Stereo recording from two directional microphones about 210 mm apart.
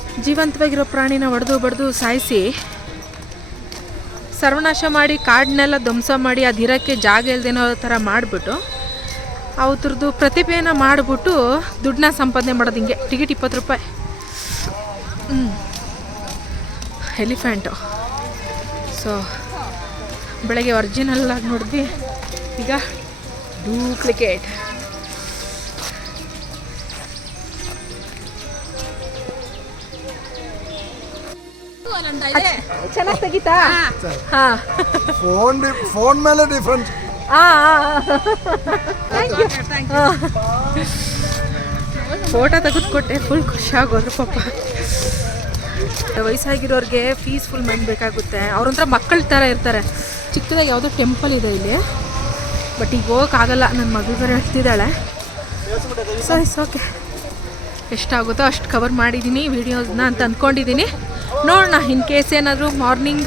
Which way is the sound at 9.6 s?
5° right (ahead or behind).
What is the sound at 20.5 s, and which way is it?
Speech, centre (ahead or behind).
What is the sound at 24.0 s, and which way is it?
Speech, 5° left (ahead or behind).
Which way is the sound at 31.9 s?
20° right (ahead or behind).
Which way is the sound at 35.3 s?
10° right (ahead or behind).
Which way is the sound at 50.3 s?
20° left (ahead or behind).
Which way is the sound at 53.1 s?
5° left (ahead or behind).